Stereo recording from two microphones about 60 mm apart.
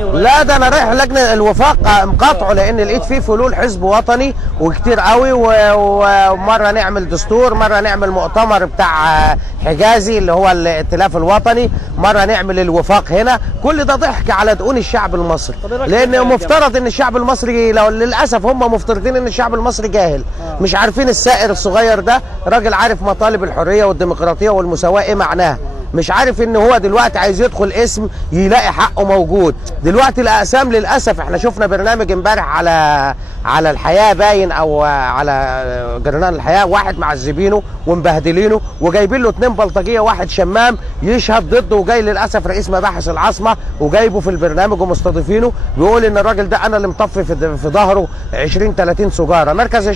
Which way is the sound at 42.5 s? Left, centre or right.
Centre.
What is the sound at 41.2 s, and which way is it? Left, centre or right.
Speech, right.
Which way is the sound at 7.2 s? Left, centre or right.
Centre.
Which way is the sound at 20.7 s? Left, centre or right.
Right.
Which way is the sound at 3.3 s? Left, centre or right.
Centre.